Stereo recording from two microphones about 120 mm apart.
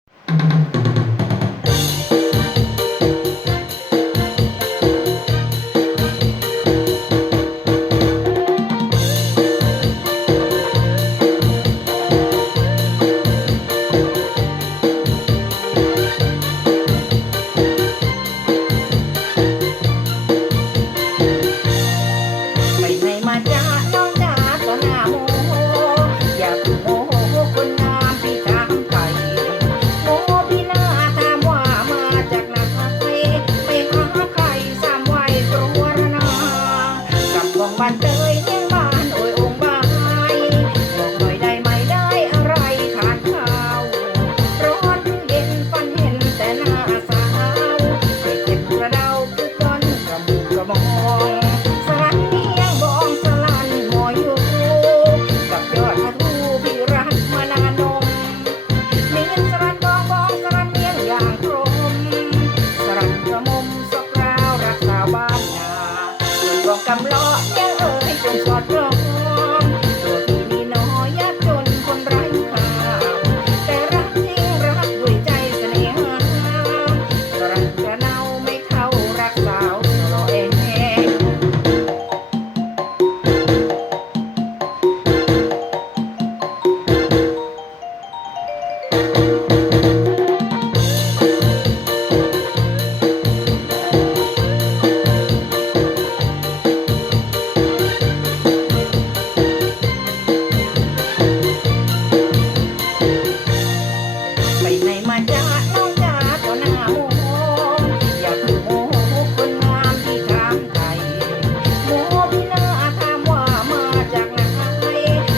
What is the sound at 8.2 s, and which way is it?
Music, 35° right (ahead or behind).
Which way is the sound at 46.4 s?
60° right (ahead or behind).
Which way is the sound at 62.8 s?
55° right (ahead or behind).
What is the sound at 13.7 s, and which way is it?
Keyboard, 55° right (ahead or behind).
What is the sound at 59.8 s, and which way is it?
Music, 55° right (ahead or behind).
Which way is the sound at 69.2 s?
55° right (ahead or behind).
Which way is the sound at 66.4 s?
60° right (ahead or behind).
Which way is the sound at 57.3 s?
60° right (ahead or behind).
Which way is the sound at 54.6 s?
55° right (ahead or behind).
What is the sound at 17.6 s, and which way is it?
Music, 55° right (ahead or behind).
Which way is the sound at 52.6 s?
60° right (ahead or behind).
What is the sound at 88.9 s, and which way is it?
Music, 55° right (ahead or behind).